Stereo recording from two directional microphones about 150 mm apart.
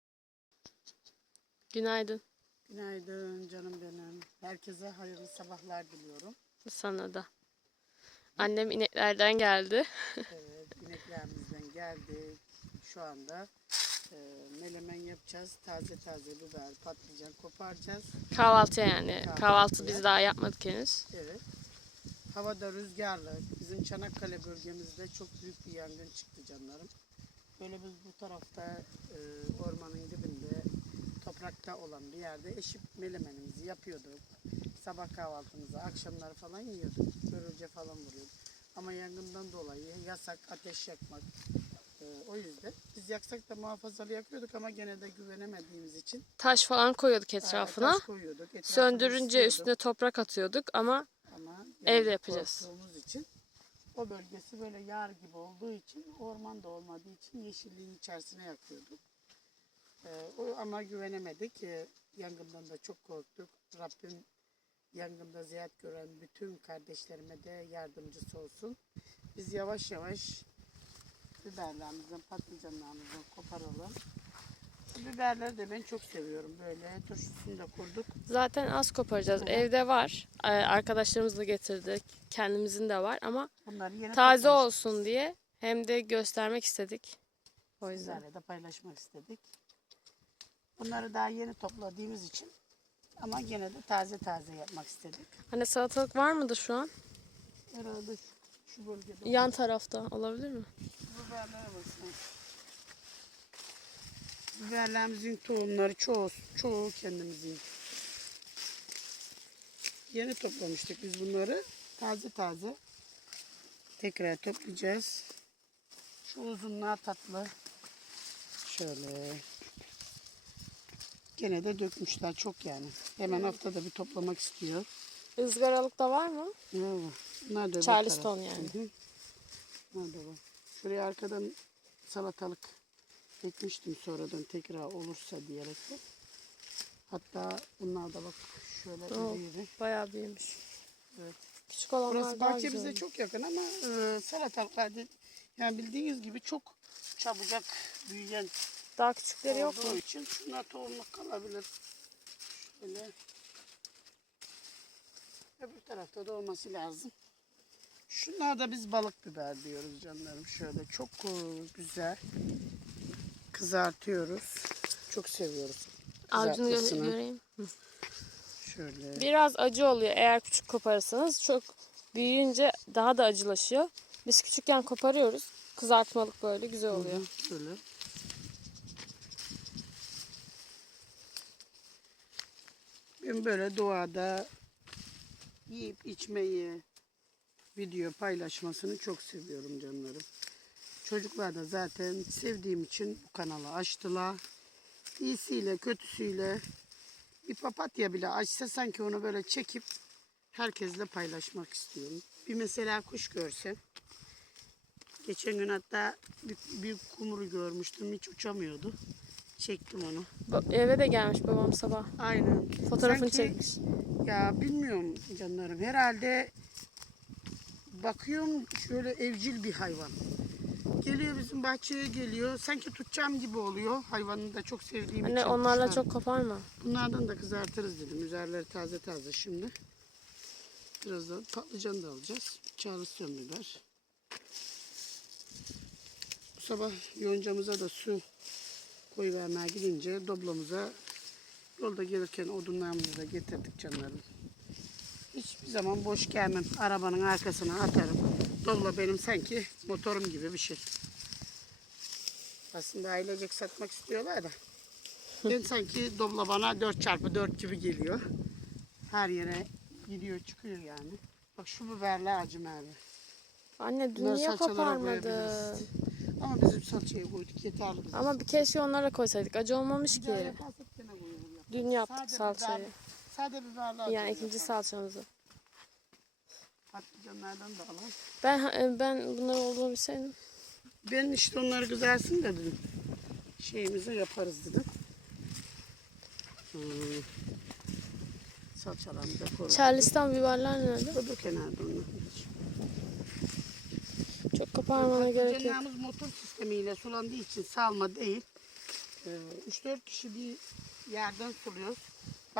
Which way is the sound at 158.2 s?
45° right (ahead or behind).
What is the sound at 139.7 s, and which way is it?
Speech, 15° right (ahead or behind).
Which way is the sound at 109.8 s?
90° right.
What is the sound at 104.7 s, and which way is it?
Speech, 85° right.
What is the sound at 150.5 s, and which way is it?
Speech, 15° right (ahead or behind).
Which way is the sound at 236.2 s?
45° right (ahead or behind).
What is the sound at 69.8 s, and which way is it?
Speech, 25° right (ahead or behind).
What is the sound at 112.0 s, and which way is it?
Speech, 45° right (ahead or behind).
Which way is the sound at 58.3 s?
20° right (ahead or behind).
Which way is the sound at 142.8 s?
80° right.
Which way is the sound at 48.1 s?
20° right (ahead or behind).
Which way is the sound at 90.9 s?
20° right (ahead or behind).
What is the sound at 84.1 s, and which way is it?
Speech, 5° right (ahead or behind).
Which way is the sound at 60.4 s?
15° right (ahead or behind).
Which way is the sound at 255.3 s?
35° right (ahead or behind).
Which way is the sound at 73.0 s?
5° left (ahead or behind).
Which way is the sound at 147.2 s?
20° right (ahead or behind).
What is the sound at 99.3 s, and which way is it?
Speech, 20° left (ahead or behind).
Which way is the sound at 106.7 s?
70° right (ahead or behind).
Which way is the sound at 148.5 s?
15° right (ahead or behind).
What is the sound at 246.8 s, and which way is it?
Speech, 10° left (ahead or behind).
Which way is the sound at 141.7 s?
30° right (ahead or behind).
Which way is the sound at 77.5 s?
10° right (ahead or behind).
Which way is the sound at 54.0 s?
25° right (ahead or behind).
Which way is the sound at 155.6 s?
5° right (ahead or behind).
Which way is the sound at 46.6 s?
10° right (ahead or behind).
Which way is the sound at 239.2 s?
40° right (ahead or behind).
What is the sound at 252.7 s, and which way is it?
Speech, 70° right (ahead or behind).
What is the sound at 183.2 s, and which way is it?
Speech, centre (ahead or behind).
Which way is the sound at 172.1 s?
20° right (ahead or behind).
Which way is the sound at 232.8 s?
45° right (ahead or behind).